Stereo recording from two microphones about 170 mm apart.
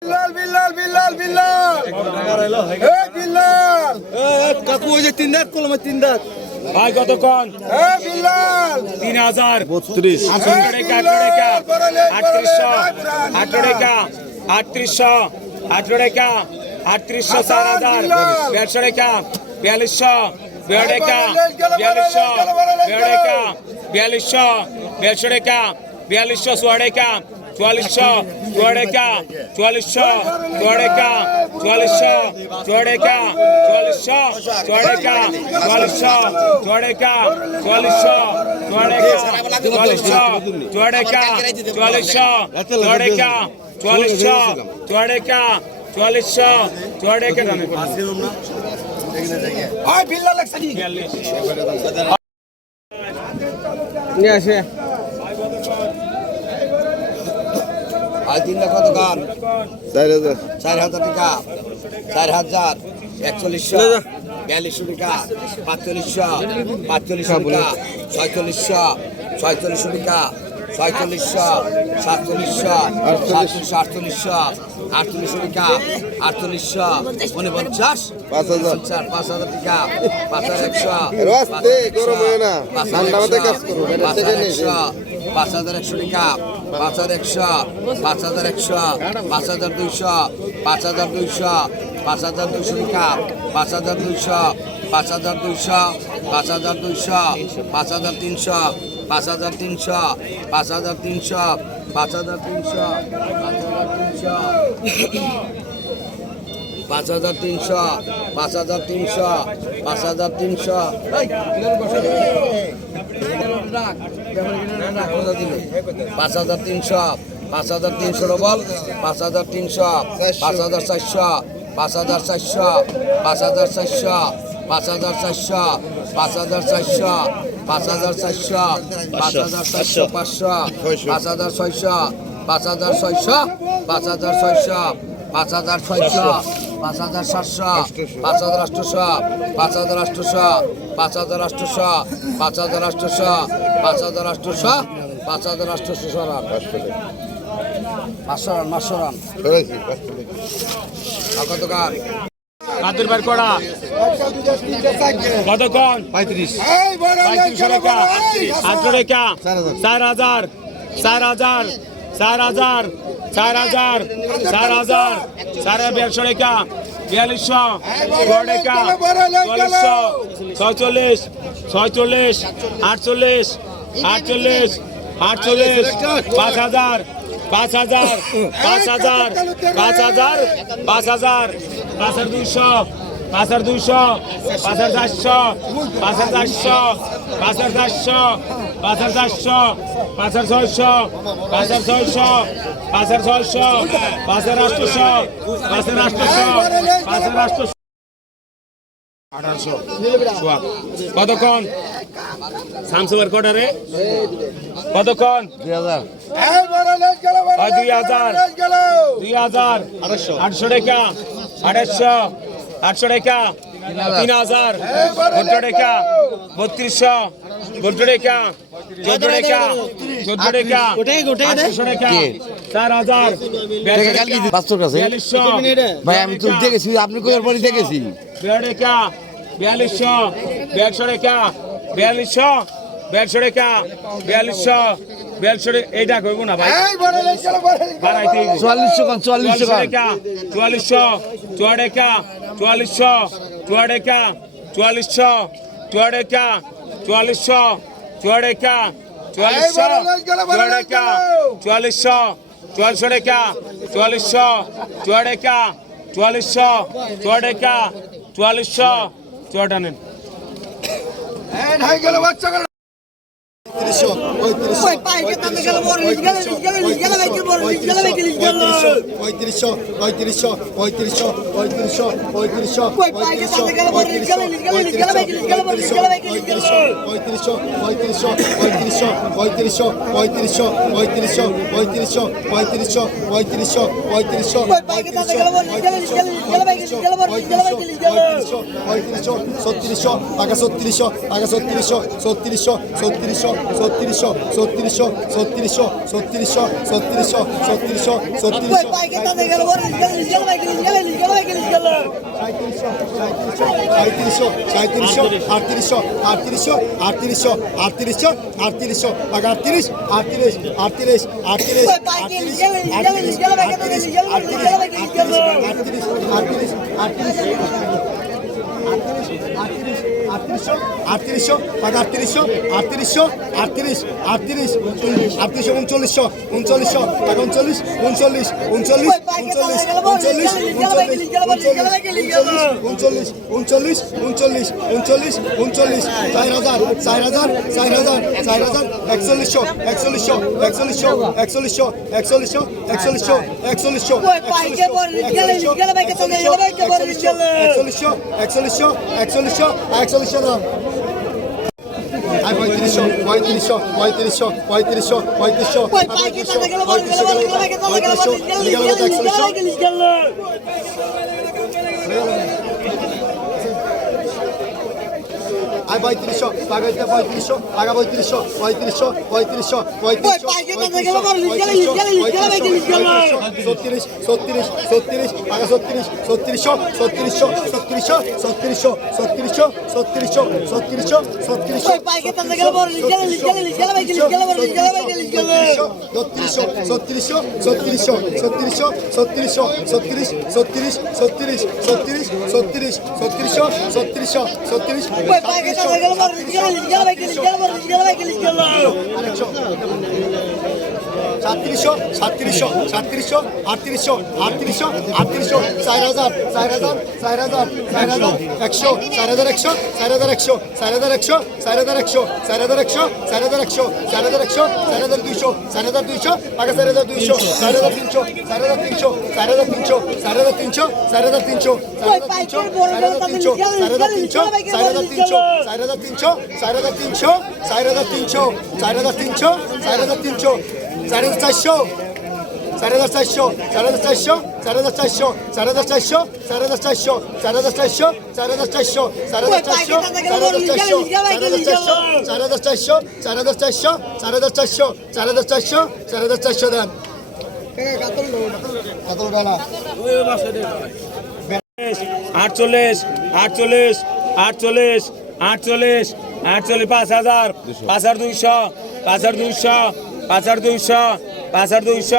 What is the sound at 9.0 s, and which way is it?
A man's voice, 90° left.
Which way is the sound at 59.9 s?
40° right (ahead or behind).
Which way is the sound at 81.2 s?
25° right (ahead or behind).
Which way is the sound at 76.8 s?
40° left (ahead or behind).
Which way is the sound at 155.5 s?
55° left (ahead or behind).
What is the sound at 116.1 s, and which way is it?
A man's voice, 40° left (ahead or behind).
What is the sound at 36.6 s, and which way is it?
A man's voice, 75° left (ahead or behind).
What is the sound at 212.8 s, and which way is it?
A man's voice, 55° left (ahead or behind).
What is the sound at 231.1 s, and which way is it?
A man's voice, 40° left (ahead or behind).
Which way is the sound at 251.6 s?
80° left.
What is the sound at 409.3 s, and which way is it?
Speech, 5° left (ahead or behind).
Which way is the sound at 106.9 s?
45° left (ahead or behind).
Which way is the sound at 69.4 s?
50° left (ahead or behind).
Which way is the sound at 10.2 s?
75° left (ahead or behind).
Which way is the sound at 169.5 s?
35° left (ahead or behind).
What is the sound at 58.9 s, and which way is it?
A man's voice, 45° left (ahead or behind).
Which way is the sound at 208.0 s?
55° left (ahead or behind).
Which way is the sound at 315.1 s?
20° right (ahead or behind).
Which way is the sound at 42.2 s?
65° left (ahead or behind).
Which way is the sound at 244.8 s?
85° left.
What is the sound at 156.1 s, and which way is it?
A man's voice, 60° right (ahead or behind).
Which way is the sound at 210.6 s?
45° left (ahead or behind).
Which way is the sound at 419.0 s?
10° left (ahead or behind).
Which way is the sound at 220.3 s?
60° left (ahead or behind).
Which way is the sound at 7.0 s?
45° left (ahead or behind).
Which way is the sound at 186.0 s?
40° left (ahead or behind).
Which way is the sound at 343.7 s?
50° left (ahead or behind).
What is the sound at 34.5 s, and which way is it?
Speech, 55° left (ahead or behind).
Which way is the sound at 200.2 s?
55° left (ahead or behind).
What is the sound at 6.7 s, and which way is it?
A man's voice, 65° left (ahead or behind).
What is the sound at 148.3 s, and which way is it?
Speech, 25° left (ahead or behind).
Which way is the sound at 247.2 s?
65° left (ahead or behind).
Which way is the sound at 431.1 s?
10° left (ahead or behind).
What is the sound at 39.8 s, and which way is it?
A man's voice, 75° left (ahead or behind).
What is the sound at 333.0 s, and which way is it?
Speech, 45° left (ahead or behind).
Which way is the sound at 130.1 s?
30° left (ahead or behind).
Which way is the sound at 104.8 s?
75° left (ahead or behind).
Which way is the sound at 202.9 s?
70° left (ahead or behind).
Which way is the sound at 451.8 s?
55° left (ahead or behind).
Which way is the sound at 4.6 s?
75° left (ahead or behind).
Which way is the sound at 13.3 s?
80° left.